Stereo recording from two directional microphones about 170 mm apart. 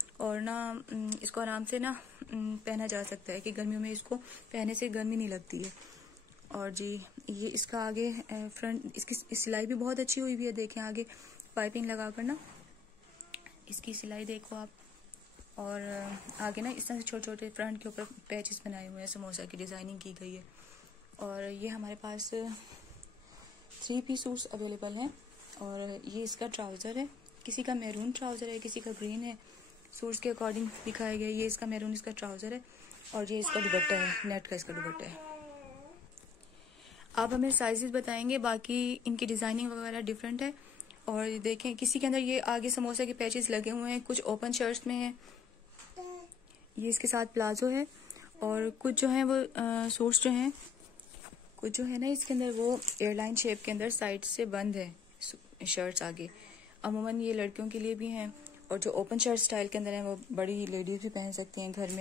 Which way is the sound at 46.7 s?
15° right (ahead or behind).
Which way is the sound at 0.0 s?
10° right (ahead or behind).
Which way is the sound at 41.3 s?
Centre (ahead or behind).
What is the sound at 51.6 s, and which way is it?
Speech, 15° right (ahead or behind).